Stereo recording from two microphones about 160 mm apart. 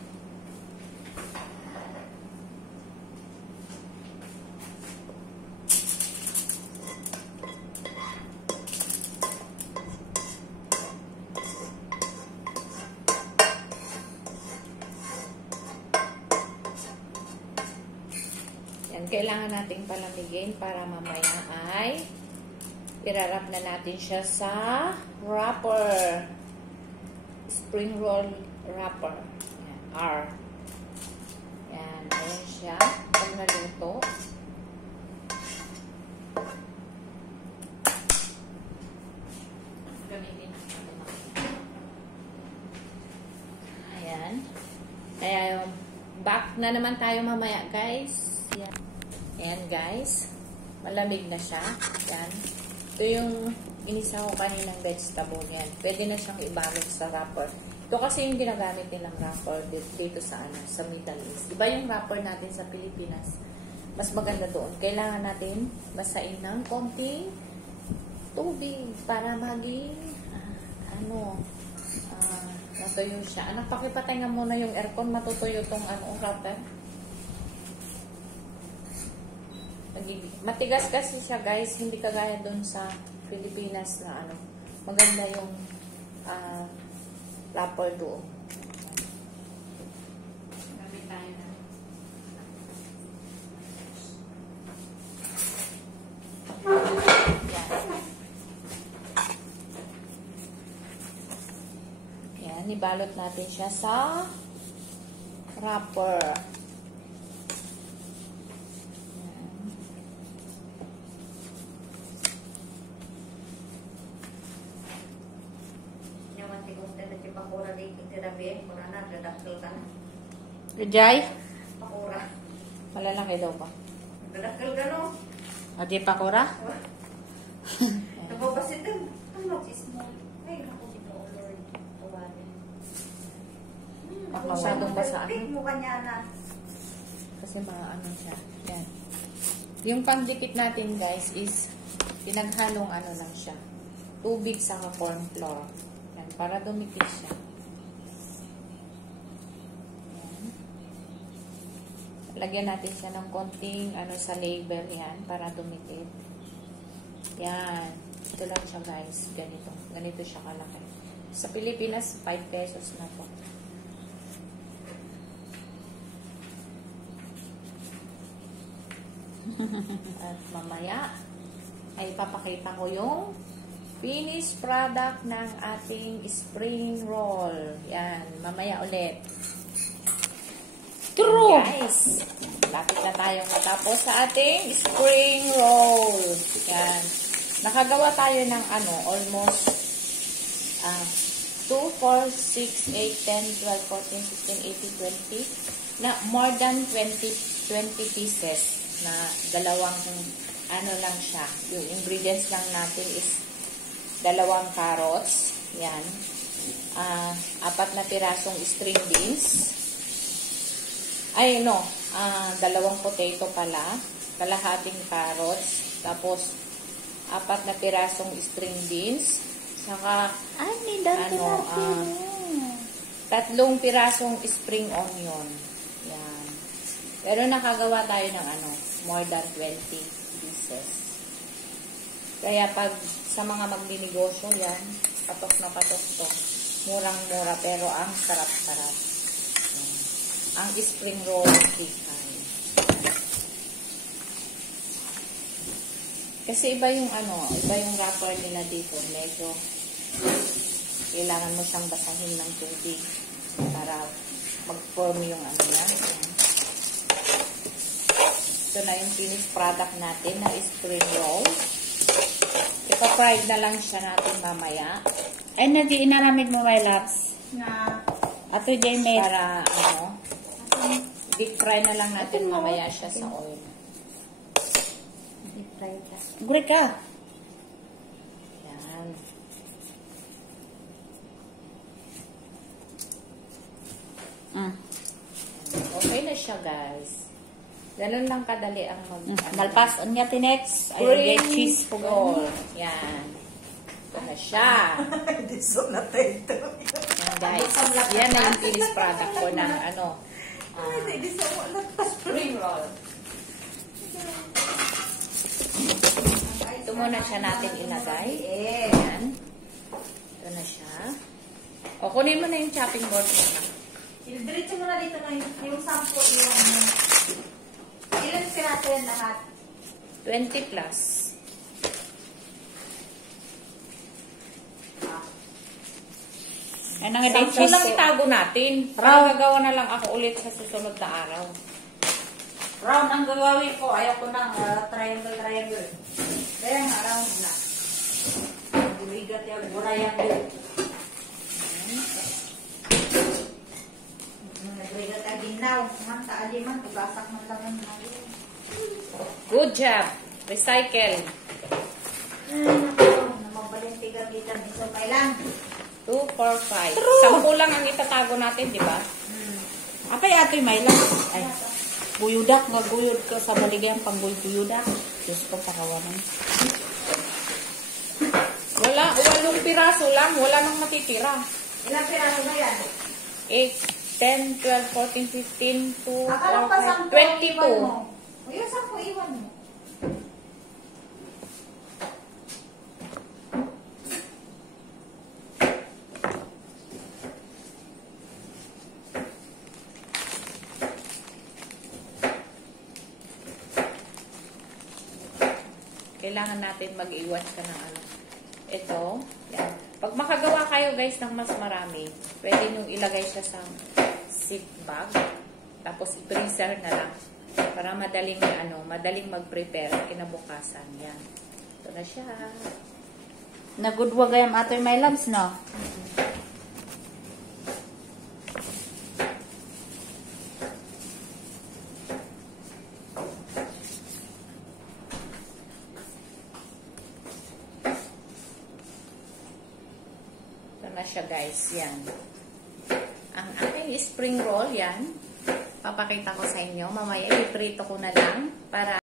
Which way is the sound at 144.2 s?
20° left (ahead or behind).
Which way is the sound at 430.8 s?
15° left (ahead or behind).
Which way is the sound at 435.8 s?
15° left (ahead or behind).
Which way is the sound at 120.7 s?
30° left (ahead or behind).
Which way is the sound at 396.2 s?
15° left (ahead or behind).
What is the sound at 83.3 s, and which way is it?
A woman's voice, 15° left (ahead or behind).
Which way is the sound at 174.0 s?
20° left (ahead or behind).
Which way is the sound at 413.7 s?
25° left (ahead or behind).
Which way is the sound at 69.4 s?
20° left (ahead or behind).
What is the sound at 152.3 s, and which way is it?
A woman's voice, 20° left (ahead or behind).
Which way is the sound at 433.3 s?
15° left (ahead or behind).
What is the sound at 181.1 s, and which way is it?
A child's voice, 30° left (ahead or behind).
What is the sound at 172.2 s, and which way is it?
A woman's voice, 20° left (ahead or behind).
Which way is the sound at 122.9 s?
20° left (ahead or behind).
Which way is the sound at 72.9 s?
20° left (ahead or behind).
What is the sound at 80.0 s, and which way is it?
A woman's voice, 20° left (ahead or behind).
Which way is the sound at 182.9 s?
40° right (ahead or behind).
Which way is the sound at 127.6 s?
35° left (ahead or behind).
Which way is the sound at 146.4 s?
20° left (ahead or behind).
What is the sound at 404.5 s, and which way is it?
A woman's voice, 15° left (ahead or behind).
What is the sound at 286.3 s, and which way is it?
A woman's voice, 15° left (ahead or behind).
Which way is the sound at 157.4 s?
15° left (ahead or behind).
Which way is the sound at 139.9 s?
25° left (ahead or behind).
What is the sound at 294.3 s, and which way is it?
A woman's voice, 15° left (ahead or behind).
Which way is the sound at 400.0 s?
15° left (ahead or behind).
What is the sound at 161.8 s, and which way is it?
A woman's voice, 20° left (ahead or behind).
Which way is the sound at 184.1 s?
15° left (ahead or behind).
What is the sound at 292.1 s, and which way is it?
A woman's voice, 10° left (ahead or behind).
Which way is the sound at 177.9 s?
20° left (ahead or behind).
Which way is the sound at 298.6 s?
15° left (ahead or behind).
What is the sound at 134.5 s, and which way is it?
A woman's voice, 20° left (ahead or behind).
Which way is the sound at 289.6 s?
35° left (ahead or behind).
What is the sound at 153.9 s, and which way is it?
A woman's voice, 15° left (ahead or behind).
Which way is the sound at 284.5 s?
35° left (ahead or behind).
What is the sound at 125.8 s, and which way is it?
A woman's voice, 35° left (ahead or behind).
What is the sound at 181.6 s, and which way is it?
Speech, 15° left (ahead or behind).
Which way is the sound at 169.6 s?
35° left (ahead or behind).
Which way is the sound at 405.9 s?
15° left (ahead or behind).